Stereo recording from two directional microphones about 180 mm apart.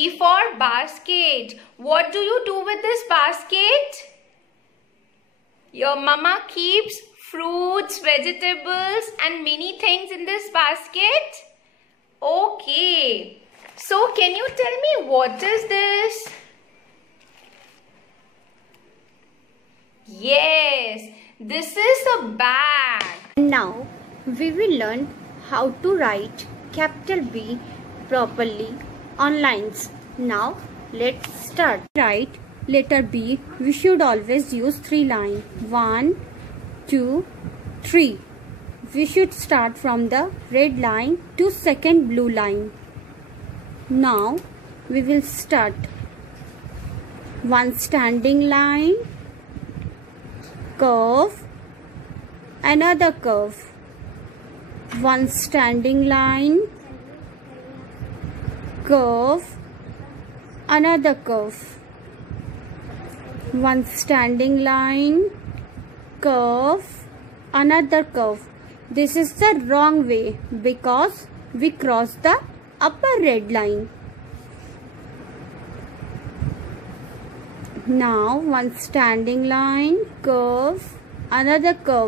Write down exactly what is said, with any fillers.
B for basket. What do you do with this basket? Your mama keeps fruits, vegetables and many things in this basket. Okay. So can you tell me what is this? Yes, this is a bag. Now we will learn how to write capital B properly on lines. Now let's start. Write letter B. We should always use three lines. One, two, three. We should start from the red line to second blue line. Now we will start. One standing line, curve, another curve. One standing line, curve, another curve. One standing line, curve, another curve. This is the wrong way because we cross the upper red line. Now one standing line, curve, another curve.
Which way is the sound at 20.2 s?
10° right (ahead or behind).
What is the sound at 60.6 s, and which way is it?
A woman's voice, 30° right (ahead or behind).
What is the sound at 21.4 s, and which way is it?
Speech, 10° right (ahead or behind).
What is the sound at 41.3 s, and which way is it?
A woman's voice, 30° right (ahead or behind).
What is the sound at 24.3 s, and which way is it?
A woman's voice, 5° left (ahead or behind).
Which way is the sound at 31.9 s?
30° right (ahead or behind).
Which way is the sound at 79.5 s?
30° right (ahead or behind).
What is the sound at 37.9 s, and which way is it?
A woman's voice, 25° right (ahead or behind).